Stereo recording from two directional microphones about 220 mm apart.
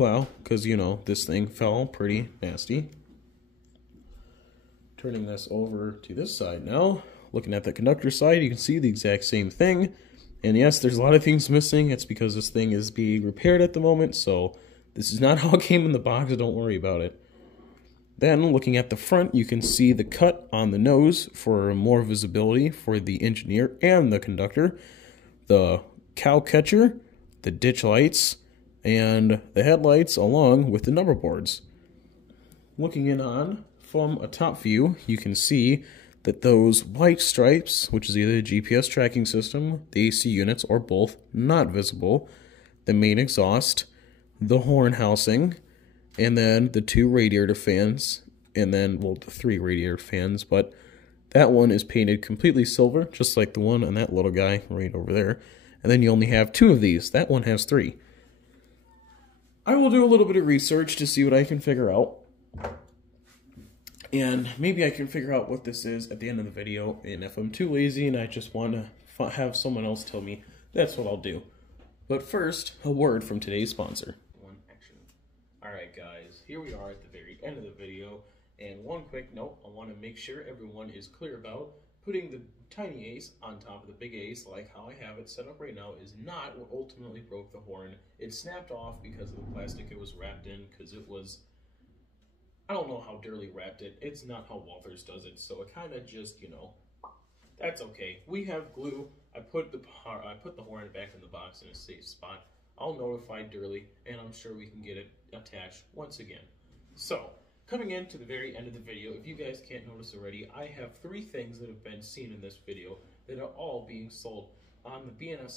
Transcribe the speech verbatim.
Well, because, you know, this thing fell pretty nasty. Turning this over to this side now. Looking at the conductor side, you can see the exact same thing. And yes, there's a lot of things missing. It's because this thing is being repaired at the moment, so this is not how it came in the box, don't worry about it. Then, looking at the front, you can see the cut on the nose for more visibility for the engineer and the conductor. The cow catcher, the ditch lights, and the headlights along with the number boards. Looking in on from a top view, you can see that those white stripes, which is either the G P S tracking system, the A C units, or both, not visible. The main exhaust, the horn housing, and then the two radiator fans, and then, well, the three radiator fans, but that one is painted completely silver, just like the one on that little guy right over there. And then you only have two of these. That one has three. I will do a little bit of research to see what I can figure out. And maybe I can figure out what this is at the end of the video. And if I'm too lazy and I just want to have someone else tell me, that's what I'll do. But first, a word from today's sponsor. One action. Alright guys, here we are at the very end of the video. And one quick note, I want to make sure everyone is clear about putting the tiny ace on top of the big ace, like how I have it set up right now, is not what ultimately broke the horn. It snapped off because of the plastic it was wrapped in, because it was, I don't know how Durley wrapped it. It's not how Walthers does it, so it kind of just, you know, that's okay. We have glue. I put the I put the horn back in the box in a safe spot. I'll notify Durley, and I'm sure we can get it attached once again. So, coming into the very end of the video, if you guys can't notice already, I have three things that have been seen in this video that are all being sold on the B N S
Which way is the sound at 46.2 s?
45° left (ahead or behind).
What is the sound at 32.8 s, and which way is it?
Speech, 55° left (ahead or behind).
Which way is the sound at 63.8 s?
35° left (ahead or behind).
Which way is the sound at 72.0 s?
50° left (ahead or behind).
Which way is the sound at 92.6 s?
Centre (ahead or behind).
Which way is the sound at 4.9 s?
55° left (ahead or behind).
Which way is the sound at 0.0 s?
50° left (ahead or behind).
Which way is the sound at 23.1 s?
45° left (ahead or behind).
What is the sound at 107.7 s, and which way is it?
A man's voice, 5° left (ahead or behind).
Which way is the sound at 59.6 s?
55° left (ahead or behind).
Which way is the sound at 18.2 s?
50° left (ahead or behind).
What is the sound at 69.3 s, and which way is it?
Speech, 35° left (ahead or behind).